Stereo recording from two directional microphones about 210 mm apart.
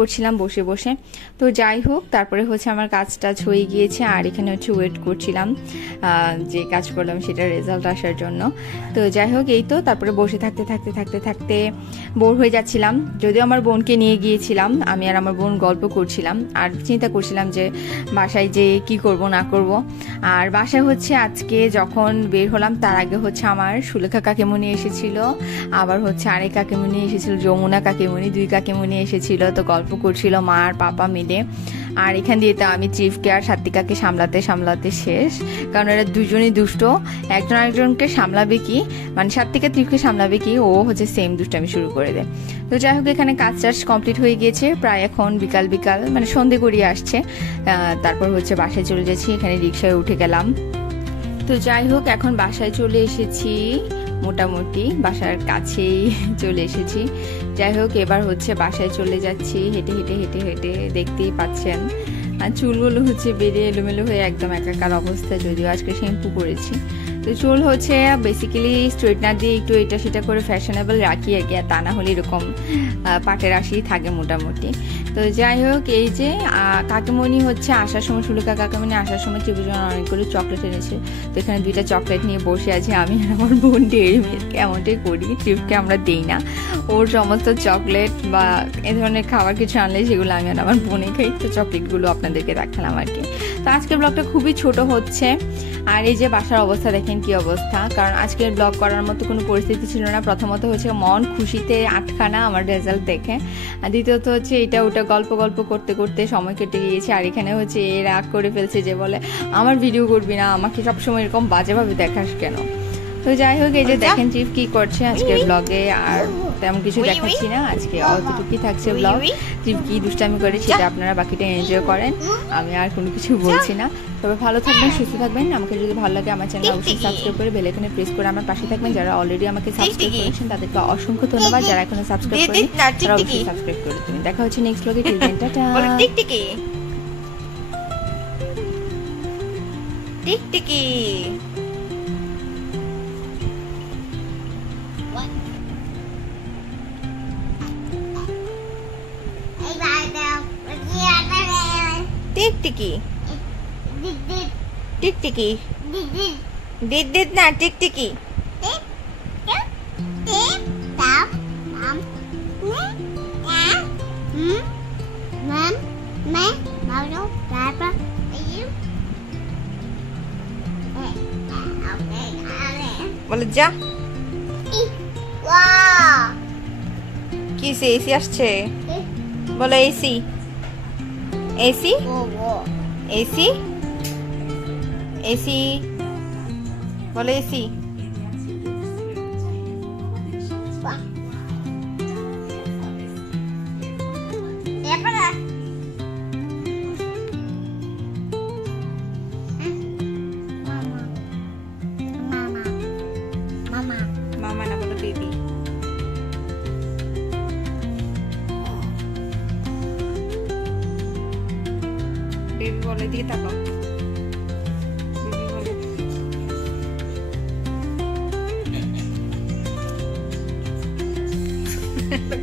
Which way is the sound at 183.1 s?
5° right (ahead or behind).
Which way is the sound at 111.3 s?
40° left (ahead or behind).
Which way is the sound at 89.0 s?
45° left (ahead or behind).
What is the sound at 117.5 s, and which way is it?
Speech, 35° left (ahead or behind).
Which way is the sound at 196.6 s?
Centre (ahead or behind).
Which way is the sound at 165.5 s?
20° right (ahead or behind).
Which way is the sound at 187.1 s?
Centre (ahead or behind).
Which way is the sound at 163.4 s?
20° right (ahead or behind).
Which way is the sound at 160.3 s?
20° right (ahead or behind).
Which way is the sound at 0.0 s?
40° left (ahead or behind).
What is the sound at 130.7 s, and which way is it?
Speech, 35° left (ahead or behind).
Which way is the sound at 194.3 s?
Centre (ahead or behind).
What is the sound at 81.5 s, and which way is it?
Speech, 45° left (ahead or behind).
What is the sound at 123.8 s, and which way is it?
Speech, 40° left (ahead or behind).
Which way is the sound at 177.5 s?
Centre (ahead or behind).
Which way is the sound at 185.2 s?
5° right (ahead or behind).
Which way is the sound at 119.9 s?
40° left (ahead or behind).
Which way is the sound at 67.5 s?
45° left (ahead or behind).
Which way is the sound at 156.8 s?
Centre (ahead or behind).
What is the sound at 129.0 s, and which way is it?
Speech, 40° left (ahead or behind).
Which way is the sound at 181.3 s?
Centre (ahead or behind).